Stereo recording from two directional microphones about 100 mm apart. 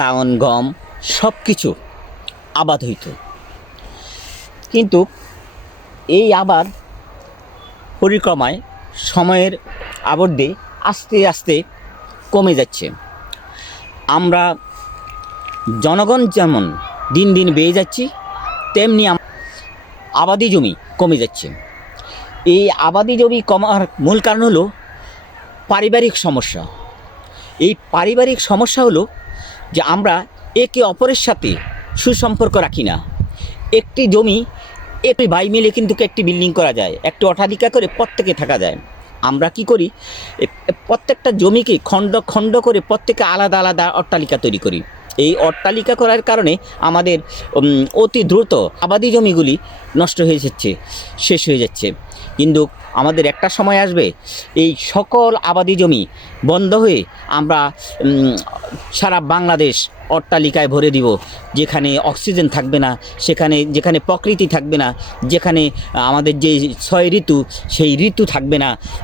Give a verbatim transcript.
আউন গম সব কিছু আবাদ হইত, কিন্তু এই আবাদ পরিক্রমায় সময়ের আবর্তে আস্তে আস্তে কমে যাচ্ছে। আমরা জনগণ যেমন দিন দিন বেড়ে যাচ্ছি, তেমনি আবাদি জমি কমে যাচ্ছে। এই আবাদি জমি কমার মূল কারণ হলো পারিবারিক সমস্যা। এই পারিবারিক সমস্যা হলো যে আমরা একে অপরের সাথে সুসম্পর্ক রাখি না। একটি জমি একটি ভাই মিলে কিন্তু একটি বিল্ডিং করা যায়, একটি অট্টালিকা করে প্রত্যেকে থাকা যায়। আমরা কি করি, প্রত্যেকটা জমিকে খণ্ড খণ্ড করে প্রত্যেকে আলাদা আলাদা অট্টালিকা তৈরি করি। এই অট্টালিকা করার কারণে আমাদের অতি দ্রুত আবাদি জমিগুলি নষ্ট হয়ে যাচ্ছে, শেষ হয়ে যাচ্ছে। কিন্তু আমাদের একটা সময় আসবে এই সকল আবাদি জমি বন্ধ হয়ে আমরা সারা বাংলাদেশ অট্টালিকায় ভরে দিব, যেখানে অক্সিজেন থাকবে না, সেখানে যেখানে প্রকৃতি থাকবে না, যেখানে আমাদের যে ছয় ঋতু সেই ঋতু থাকবে না।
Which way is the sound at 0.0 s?
50° left (ahead or behind).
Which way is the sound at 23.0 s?
45° left (ahead or behind).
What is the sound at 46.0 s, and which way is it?
A man's voice, 55° left (ahead or behind).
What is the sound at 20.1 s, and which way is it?
Speech, 45° left (ahead or behind).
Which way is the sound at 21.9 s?
45° left (ahead or behind).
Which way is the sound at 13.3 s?
45° left (ahead or behind).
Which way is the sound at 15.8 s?
50° left (ahead or behind).